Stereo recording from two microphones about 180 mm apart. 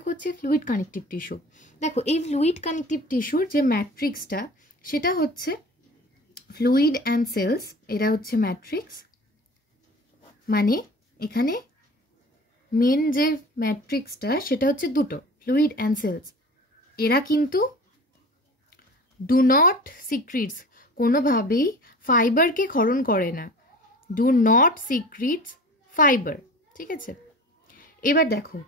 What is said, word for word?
হচ্ছে fluid connective tissue. দেখো এই ফ্লুইড কানেকটিভ টিস্যুর যে ম্যাট্রিক্সটা সেটা হচ্ছে ফ্লুইড অ্যান্ড সেলস, এরা হচ্ছে ম্যাট্রিক্স। মানে এখানে মেন যে ম্যাট্রিক্সটা সেটা হচ্ছে দুটো, ফ্লুইড অ্যান্ড সেলস। এরা কিন্তু ডু নট সিক্রিটস, কোনোভাবেই ফাইবারকে ক্ষরণ করে না, ডু নট সিক্রিটস ফাইবার, ঠিক আছে। এবার দেখো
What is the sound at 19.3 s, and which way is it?
A woman's voice, 50° left (ahead or behind).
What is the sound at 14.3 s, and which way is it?
A woman's voice, 50° left (ahead or behind).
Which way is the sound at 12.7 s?
55° left (ahead or behind).